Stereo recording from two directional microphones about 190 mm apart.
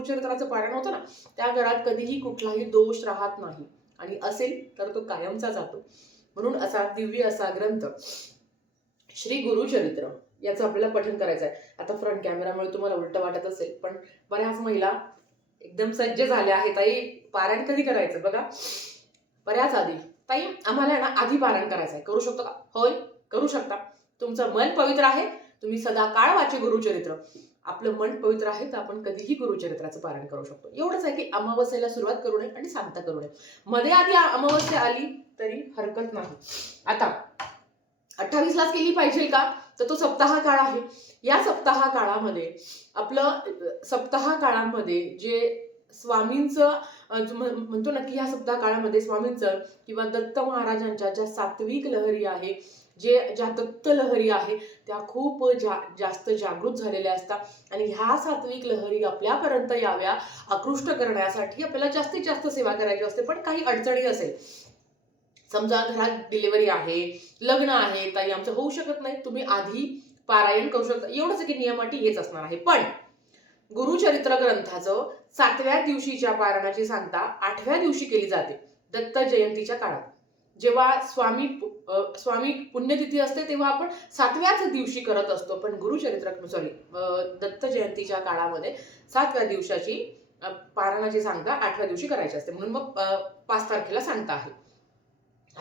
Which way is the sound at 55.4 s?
20° right (ahead or behind).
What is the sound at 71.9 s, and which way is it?
A woman's voice, 15° right (ahead or behind).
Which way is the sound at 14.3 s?
20° right (ahead or behind).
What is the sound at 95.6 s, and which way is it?
Owl, 20° right (ahead or behind).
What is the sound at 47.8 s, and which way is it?
Speech, 20° right (ahead or behind).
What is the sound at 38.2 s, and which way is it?
Speech, 20° right (ahead or behind).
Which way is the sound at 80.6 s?
20° right (ahead or behind).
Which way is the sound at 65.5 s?
20° right (ahead or behind).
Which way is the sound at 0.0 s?
20° right (ahead or behind).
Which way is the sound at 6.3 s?
20° right (ahead or behind).